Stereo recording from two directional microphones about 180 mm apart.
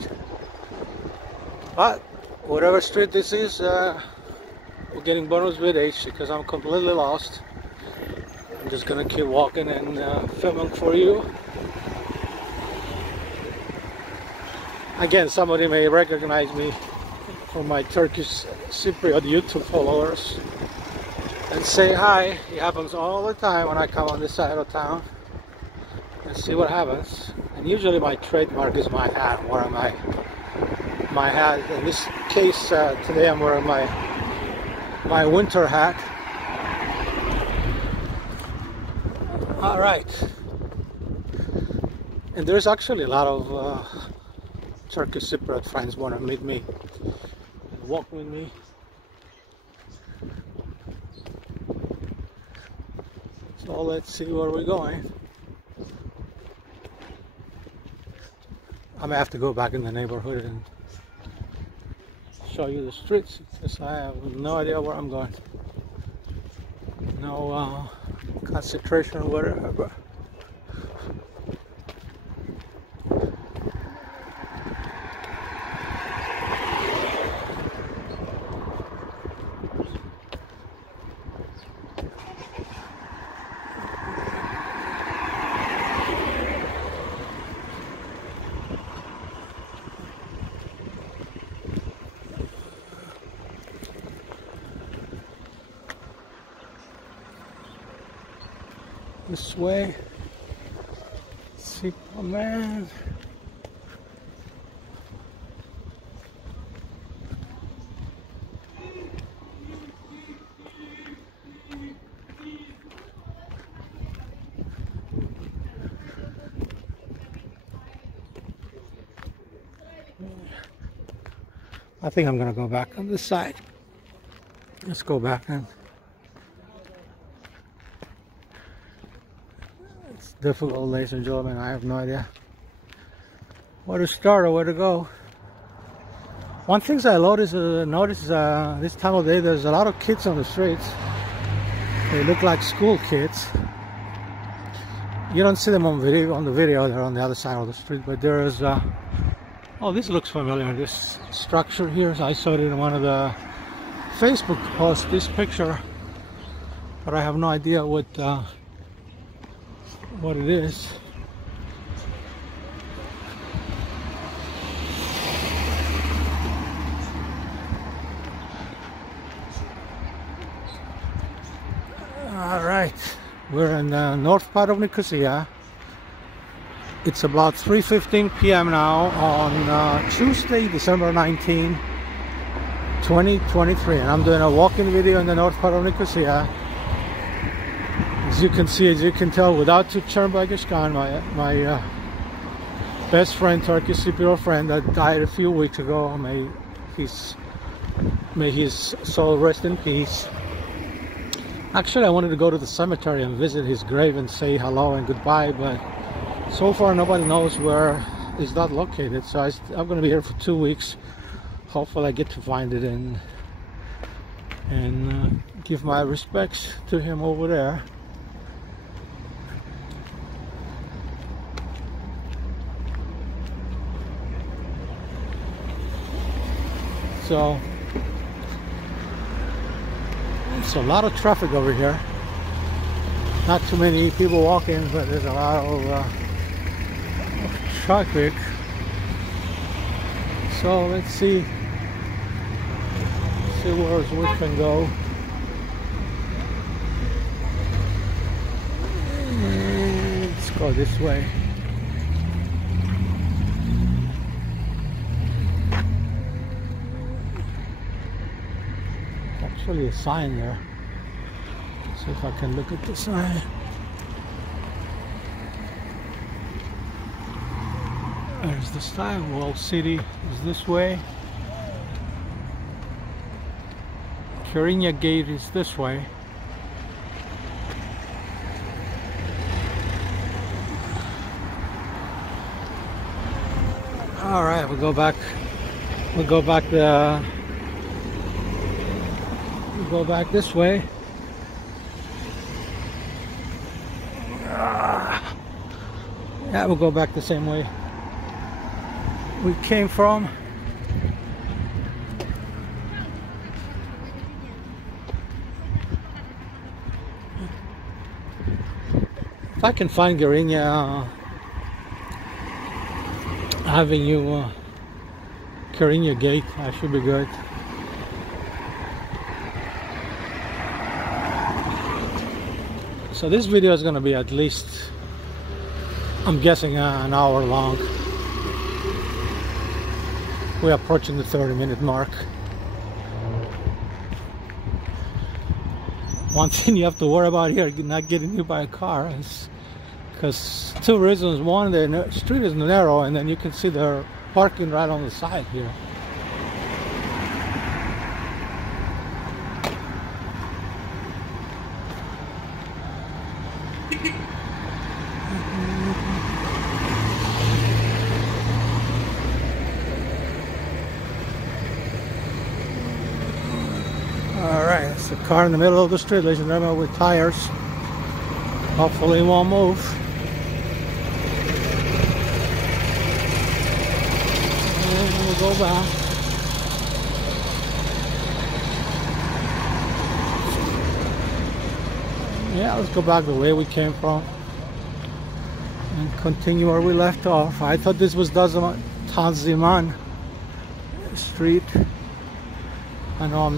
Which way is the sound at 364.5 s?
10° right (ahead or behind).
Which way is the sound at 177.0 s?
20° right (ahead or behind).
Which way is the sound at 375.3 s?
35° right (ahead or behind).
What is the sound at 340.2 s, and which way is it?
Speech, 30° right (ahead or behind).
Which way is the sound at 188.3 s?
25° right (ahead or behind).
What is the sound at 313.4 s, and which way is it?
Speech, 30° right (ahead or behind).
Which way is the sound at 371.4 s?
40° right (ahead or behind).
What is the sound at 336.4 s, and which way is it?
Speech, 30° right (ahead or behind).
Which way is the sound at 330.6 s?
25° right (ahead or behind).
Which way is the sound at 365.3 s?
15° right (ahead or behind).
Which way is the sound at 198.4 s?
25° right (ahead or behind).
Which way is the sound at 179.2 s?
30° right (ahead or behind).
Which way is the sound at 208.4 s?
25° right (ahead or behind).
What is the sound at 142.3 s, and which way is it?
Speech, 15° right (ahead or behind).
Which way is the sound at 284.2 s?
Centre (ahead or behind).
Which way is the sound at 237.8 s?
10° right (ahead or behind).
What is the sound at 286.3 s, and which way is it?
Speech, centre (ahead or behind).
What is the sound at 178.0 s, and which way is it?
Speech, 5° right (ahead or behind).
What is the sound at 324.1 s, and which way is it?
Speech, 30° right (ahead or behind).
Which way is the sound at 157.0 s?
10° right (ahead or behind).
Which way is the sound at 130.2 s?
15° right (ahead or behind).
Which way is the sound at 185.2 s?
20° right (ahead or behind).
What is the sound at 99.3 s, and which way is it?
Speech, 25° left (ahead or behind).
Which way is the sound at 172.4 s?
15° right (ahead or behind).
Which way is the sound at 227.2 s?
25° right (ahead or behind).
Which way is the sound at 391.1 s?
15° right (ahead or behind).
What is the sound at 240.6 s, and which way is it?
Speech, 20° right (ahead or behind).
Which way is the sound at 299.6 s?
15° right (ahead or behind).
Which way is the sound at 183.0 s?
20° right (ahead or behind).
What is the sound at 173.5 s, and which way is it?
Speech, 25° right (ahead or behind).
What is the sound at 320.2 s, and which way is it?
Vehicle, 10° left (ahead or behind).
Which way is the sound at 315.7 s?
25° right (ahead or behind).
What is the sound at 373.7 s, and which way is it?
Vehicle, 45° right (ahead or behind).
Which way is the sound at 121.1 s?
5° right (ahead or behind).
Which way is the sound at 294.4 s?
15° right (ahead or behind).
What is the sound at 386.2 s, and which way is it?
Speech, 20° right (ahead or behind).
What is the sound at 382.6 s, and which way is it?
Speech, 25° right (ahead or behind).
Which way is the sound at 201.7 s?
30° right (ahead or behind).